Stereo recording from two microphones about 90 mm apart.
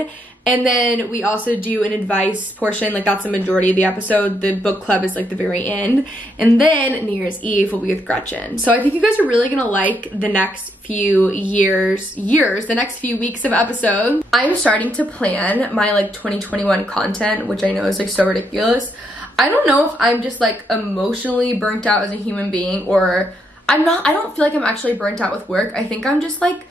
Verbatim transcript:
And then we also do an advice portion, like that's the majority of the episode. The book club is like the very end. And then New Year's Eve will be with Gretchen. So I think you guys are really gonna like the next few years, years, the next few weeks of episodes. I'm starting to plan my like twenty twenty-one content, which I know is like so ridiculous. I don't know if I'm just like emotionally burnt out as a human being, or I'm not, I don't feel like I'm actually burnt out with work. I think I'm just like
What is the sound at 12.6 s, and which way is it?
Speech, 20° left (ahead or behind).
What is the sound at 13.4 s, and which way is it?
A woman's voice, 15° left (ahead or behind).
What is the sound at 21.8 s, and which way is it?
A woman's voice, 15° left (ahead or behind).